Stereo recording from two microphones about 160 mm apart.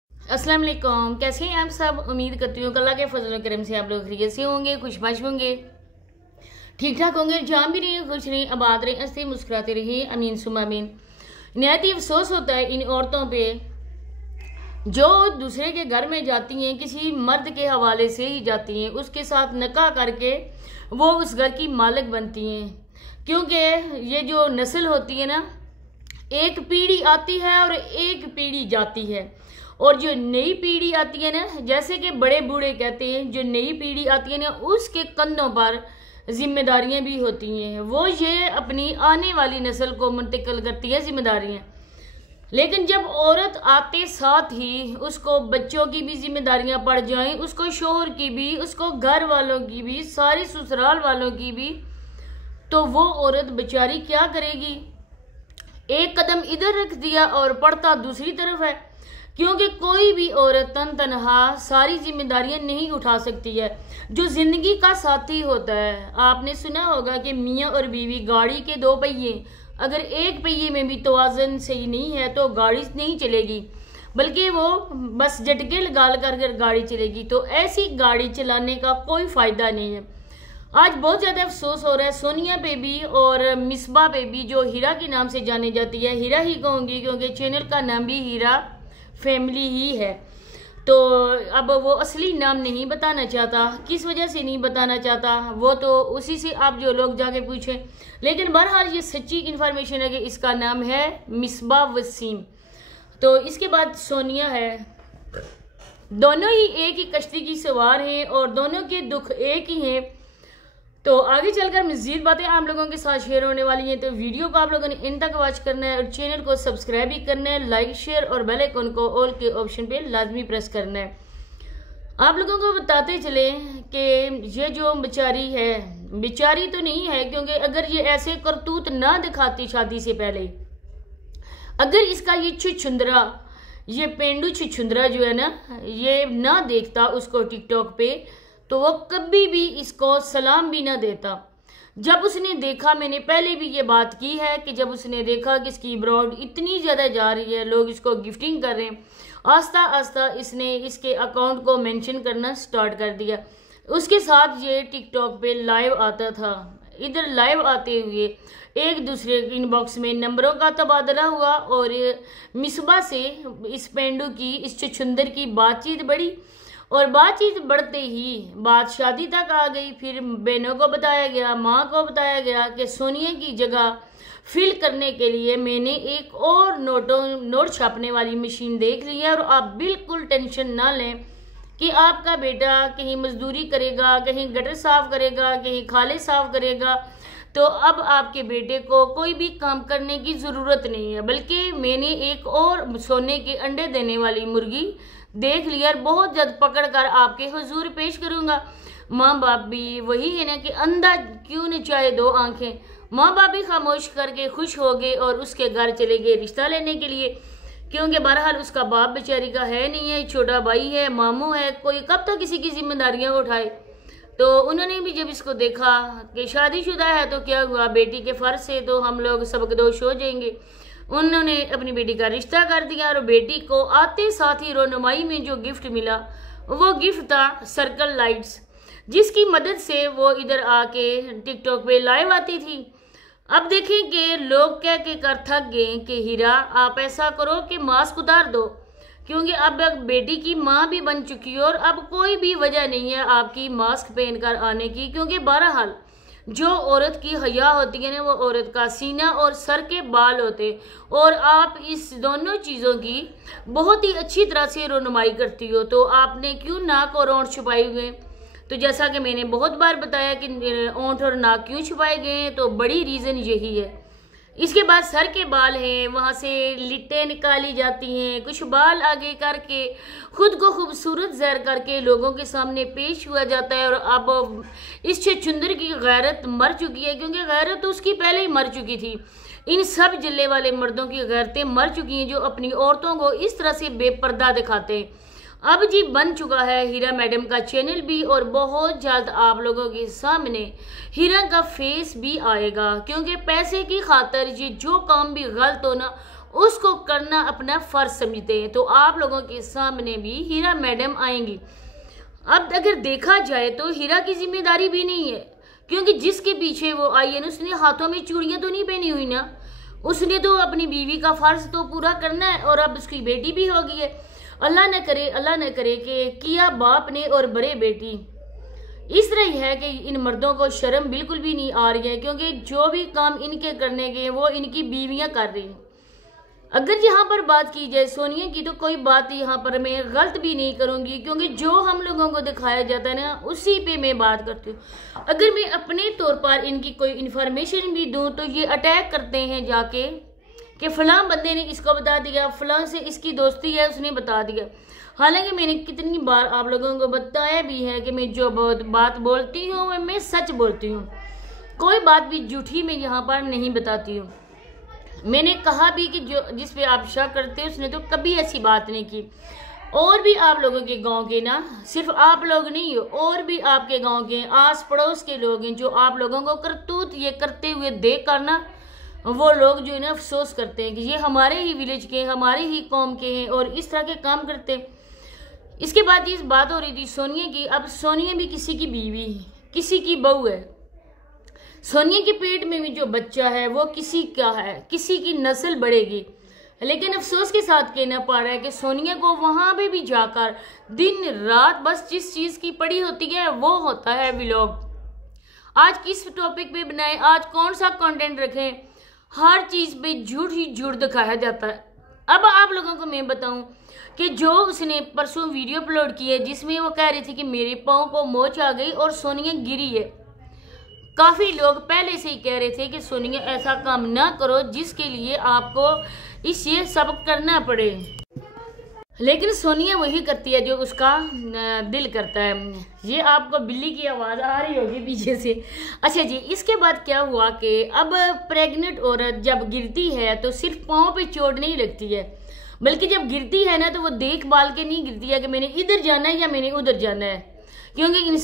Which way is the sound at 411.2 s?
10° right (ahead or behind).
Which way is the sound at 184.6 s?
15° right (ahead or behind).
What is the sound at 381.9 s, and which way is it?
A woman's voice, 15° right (ahead or behind).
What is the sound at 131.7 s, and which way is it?
A woman's voice, 15° right (ahead or behind).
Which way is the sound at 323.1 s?
15° right (ahead or behind).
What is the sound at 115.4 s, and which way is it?
A woman's voice, 15° right (ahead or behind).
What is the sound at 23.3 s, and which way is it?
A woman's voice, 20° right (ahead or behind).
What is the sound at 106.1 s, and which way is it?
A woman's voice, 15° right (ahead or behind).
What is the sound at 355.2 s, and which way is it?
A woman's voice, 15° right (ahead or behind).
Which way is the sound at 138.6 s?
15° right (ahead or behind).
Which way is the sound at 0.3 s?
20° right (ahead or behind).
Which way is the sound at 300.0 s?
10° right (ahead or behind).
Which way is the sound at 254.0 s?
10° right (ahead or behind).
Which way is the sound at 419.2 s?
20° right (ahead or behind).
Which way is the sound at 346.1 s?
20° right (ahead or behind).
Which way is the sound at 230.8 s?
10° right (ahead or behind).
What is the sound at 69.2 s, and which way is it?
A woman's voice, 15° right (ahead or behind).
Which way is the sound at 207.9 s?
10° right (ahead or behind).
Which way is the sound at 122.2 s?
20° right (ahead or behind).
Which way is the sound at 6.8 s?
20° right (ahead or behind).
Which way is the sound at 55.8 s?
15° right (ahead or behind).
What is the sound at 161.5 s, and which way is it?
A woman's voice, 15° right (ahead or behind).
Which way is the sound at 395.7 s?
10° right (ahead or behind).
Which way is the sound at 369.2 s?
15° right (ahead or behind).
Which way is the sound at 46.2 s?
20° right (ahead or behind).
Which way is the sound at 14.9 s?
15° right (ahead or behind).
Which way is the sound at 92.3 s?
15° right (ahead or behind).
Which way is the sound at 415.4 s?
10° right (ahead or behind).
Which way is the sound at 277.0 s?
10° right (ahead or behind).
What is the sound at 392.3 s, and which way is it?
A woman's voice, 5° right (ahead or behind).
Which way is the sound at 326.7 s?
15° right (ahead or behind).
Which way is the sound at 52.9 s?
20° right (ahead or behind).